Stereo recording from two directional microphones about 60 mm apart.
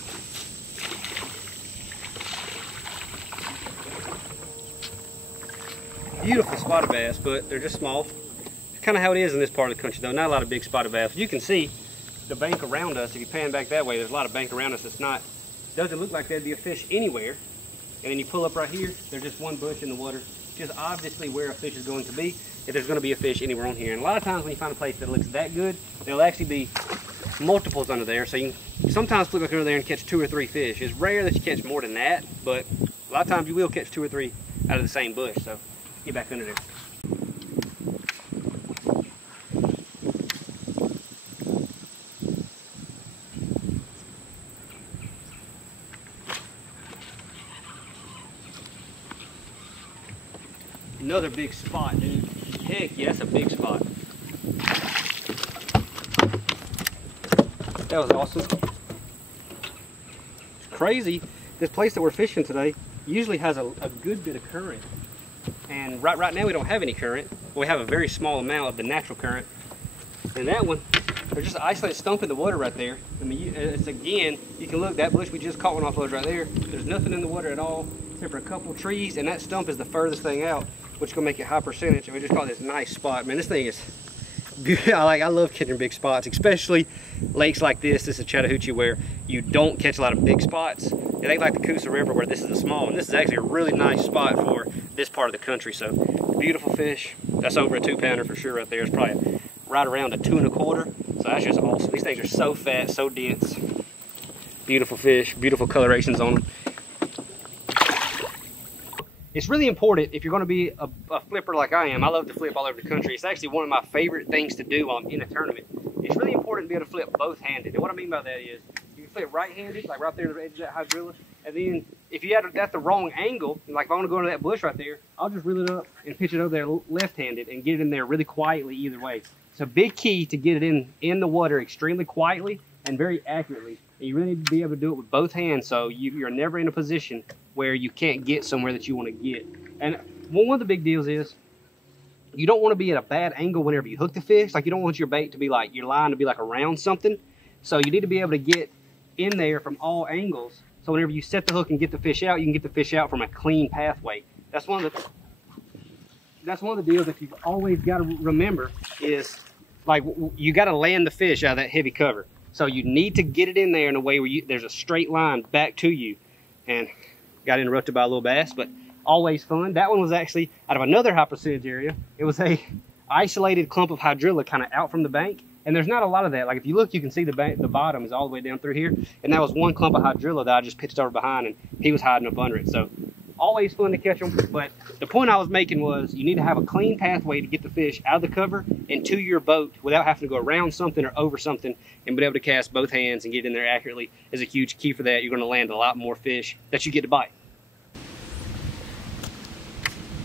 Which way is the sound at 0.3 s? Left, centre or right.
Centre.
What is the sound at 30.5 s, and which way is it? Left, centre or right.
Speech, centre.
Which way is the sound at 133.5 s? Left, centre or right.
Centre.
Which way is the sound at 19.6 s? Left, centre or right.
Left.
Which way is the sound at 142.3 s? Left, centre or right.
Centre.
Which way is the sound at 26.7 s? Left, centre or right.
Right.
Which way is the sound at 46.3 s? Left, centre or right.
Right.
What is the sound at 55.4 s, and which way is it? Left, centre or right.
Rowboat, centre.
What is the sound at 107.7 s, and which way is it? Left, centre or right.
Rowboat, centre.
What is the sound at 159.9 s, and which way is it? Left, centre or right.
Speech, centre.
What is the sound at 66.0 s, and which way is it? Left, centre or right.
Speech, centre.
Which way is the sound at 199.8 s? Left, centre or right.
Right.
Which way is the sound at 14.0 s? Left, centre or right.
Left.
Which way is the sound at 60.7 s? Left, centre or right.
Centre.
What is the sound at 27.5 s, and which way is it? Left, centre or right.
Speech, right.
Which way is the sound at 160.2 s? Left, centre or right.
Centre.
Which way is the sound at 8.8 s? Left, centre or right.
Centre.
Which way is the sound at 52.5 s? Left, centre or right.
Centre.